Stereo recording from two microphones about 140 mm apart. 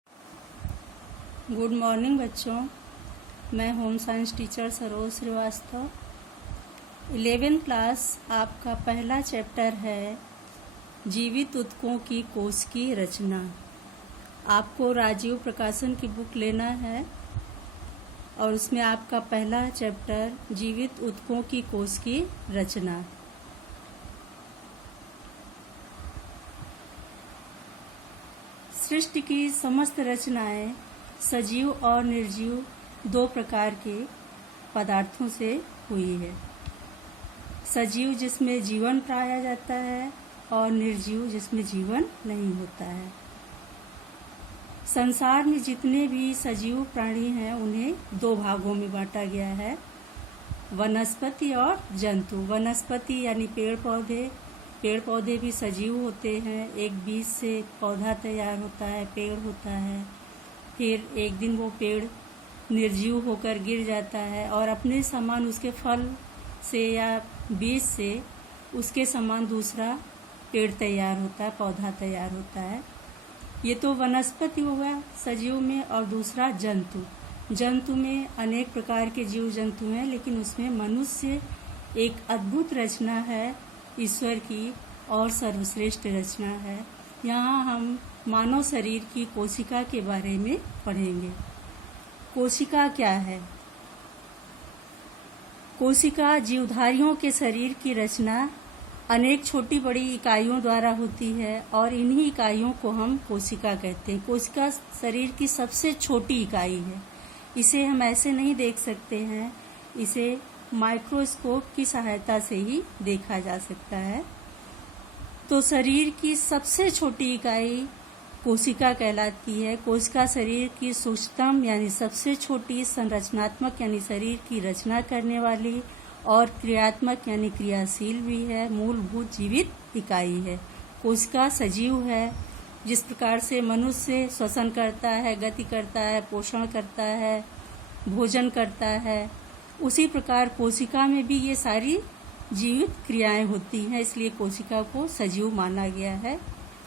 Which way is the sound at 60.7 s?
70° right (ahead or behind).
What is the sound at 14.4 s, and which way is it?
A woman's voice, 90° right.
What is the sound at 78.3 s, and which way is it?
Speech, 75° right (ahead or behind).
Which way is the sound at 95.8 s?
70° right (ahead or behind).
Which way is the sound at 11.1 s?
90° right.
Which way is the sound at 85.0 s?
75° right (ahead or behind).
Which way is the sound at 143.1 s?
75° right (ahead or behind).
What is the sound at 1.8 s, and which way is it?
Speech, 80° right.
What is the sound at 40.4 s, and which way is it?
Speech, 60° right (ahead or behind).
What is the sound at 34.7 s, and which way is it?
A woman's voice, 75° right (ahead or behind).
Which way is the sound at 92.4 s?
65° right (ahead or behind).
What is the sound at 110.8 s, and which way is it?
A woman's voice, 65° right (ahead or behind).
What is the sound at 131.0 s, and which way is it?
A woman's voice, 75° right (ahead or behind).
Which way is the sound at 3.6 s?
85° right.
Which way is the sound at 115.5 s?
80° right.